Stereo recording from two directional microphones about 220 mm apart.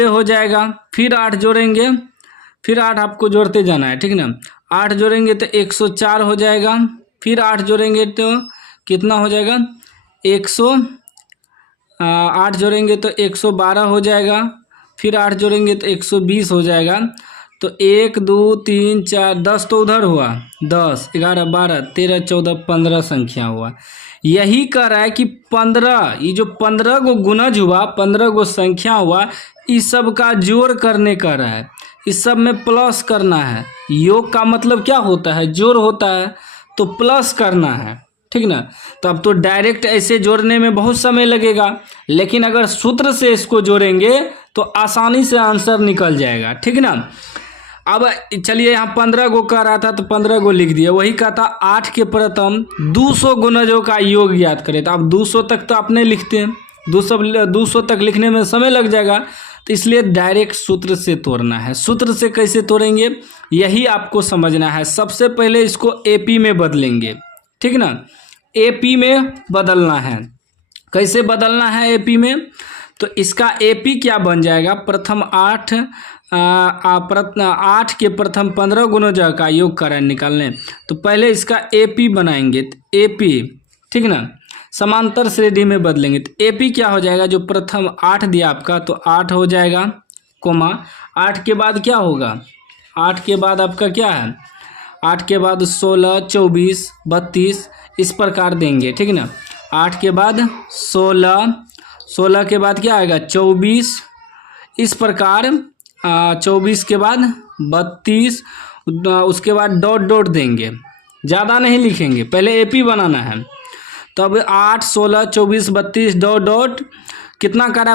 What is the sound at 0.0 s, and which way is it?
Speech, 40° left (ahead or behind).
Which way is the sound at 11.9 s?
45° left (ahead or behind).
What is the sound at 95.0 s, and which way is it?
Speech, 35° left (ahead or behind).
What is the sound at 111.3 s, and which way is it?
A man's voice, 30° left (ahead or behind).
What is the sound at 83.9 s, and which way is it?
Speech, 30° left (ahead or behind).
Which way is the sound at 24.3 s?
40° left (ahead or behind).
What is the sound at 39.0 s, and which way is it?
A man's voice, 35° left (ahead or behind).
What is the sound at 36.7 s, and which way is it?
Speech, 35° left (ahead or behind).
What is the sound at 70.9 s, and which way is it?
Speech, 30° left (ahead or behind).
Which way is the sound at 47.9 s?
40° left (ahead or behind).